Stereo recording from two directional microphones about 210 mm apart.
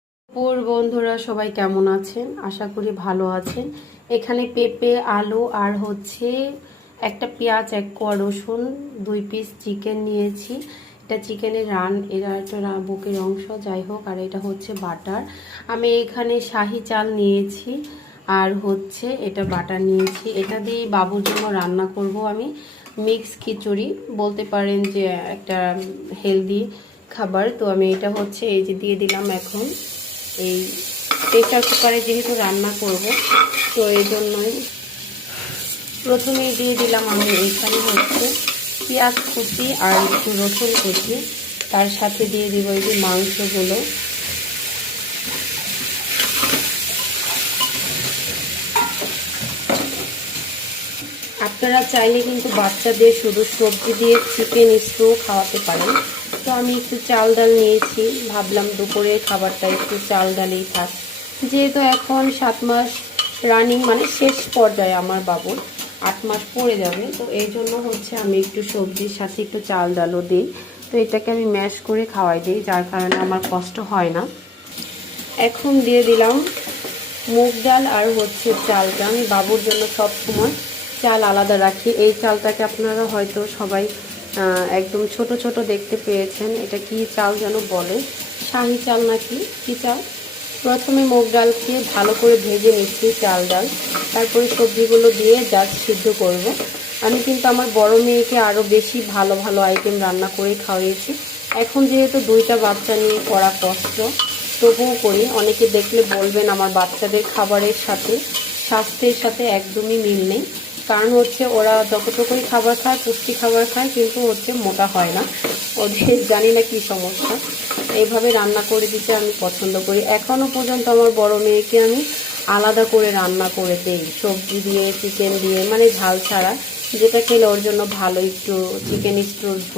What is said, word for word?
পুর বন্ধুরা সবাই কেমন আছেন? আশা করি ভালো আছেন। এখানে পেঁপে, আলু আর হচ্ছে একটা পেঁয়াজ, এক কোয়া রসুন, দুই পিস চিকেন নিয়েছি। এটা চিকেনের রান, এরা একটা বুকের অংশ, যাই হোক। আর এটা হচ্ছে বাটার। আমি এখানে শাহি চাল নিয়েছি আর হচ্ছে এটা বাটার নিয়েছি। এটা দিয়ে বাবুর জন্য রান্না করব আমি মিক্স খিচুড়ি, বলতে পারেন যে একটা হেলদি খাবার। তো আমি এটা হচ্ছে এই যে দিয়ে দিলাম। এখন এই প্রেসার কুকারে যেহেতু রান্না করব, তো এই জন্যই প্রথমেই দিয়ে দিলাম আমি এখানে হচ্ছে পেঁয়াজ কুচি আর একটু রসুন কুচি, তার সাথে দিয়ে দিব এই যে মাংসগুলো। আপনারা চাইলে কিন্তু বাচ্চাদের শুধু সবজি দিয়ে চিকেন স্টু খাওয়াতে পারেন। তো আমি একটু চাল ডাল নিয়েছি, ভাবলাম দুপুরের খাবারটা একটু চাল ডালেই থাক, যেহেতু এখন সাত মাস রানিং, মানে শেষ পর্যায়ে আমার বাবুর, আট মাস পড়ে যাবে। তো এই জন্য হচ্ছে আমি একটু সবজির সাথে একটু চাল ডালও দিই। তো এটাকে আমি ম্যাশ করে খাওয়াই দিই, যার কারণে আমার কষ্ট হয় না। এখন দিয়ে দিলাম মুগ ডাল আর হচ্ছে চালটা। আমি বাবুর জন্য সব সময় চাল আলাদা রাখি। এই চালটাকে আপনারা হয়তো সবাই একদম ছোট ছোট দেখতে পেয়েছেন। এটা কি চাল যেন বলে, শাহি চাল নাকি কি চাল। প্রথমে মুগ ডালকে ভালো করে ভেজে নিচ্ছি, চাল ডাল, তারপরে সবজিগুলো দিয়ে জাস্ট সিদ্ধ করব। আমি কিন্তু আমার বড় মেয়েকে আরও বেশি ভালো ভালো আইটেম রান্না করে খাওয়াইছি। এখন যেহেতু দুইটা বাচ্চা নিয়ে করা কষ্ট, তবুও করি। অনেকে দেখলে বলবেন আমার বাচ্চাদের খাবারের সাথে স্বাস্থ্যের সাথে একদমই মিল নেই। কারণ হচ্ছে ওরা যতটুকুই খাবার খায়, পুষ্টি খাবার খায়, কিন্তু হচ্ছে মোটা হয় না। ওদের জানি না কি সমস্যা। এইভাবে রান্না করে দিতে আমি পছন্দ করি। এখনও পর্যন্ত আমার বড় মেয়েকে আমি আলাদা করে রান্না করে দেই, সবজি দিয়ে, চিকেন দিয়ে, মানে ঝাল ছাড়া, যেটা খেলে ওর জন্য ভালো। একটু চিকেন স্টু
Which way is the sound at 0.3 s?
20° left (ahead or behind).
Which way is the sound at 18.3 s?
15° left (ahead or behind).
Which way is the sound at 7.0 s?
15° left (ahead or behind).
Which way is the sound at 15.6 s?
20° left (ahead or behind).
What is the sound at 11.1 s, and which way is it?
A woman's voice, 20° left (ahead or behind).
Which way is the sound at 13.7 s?
20° left (ahead or behind).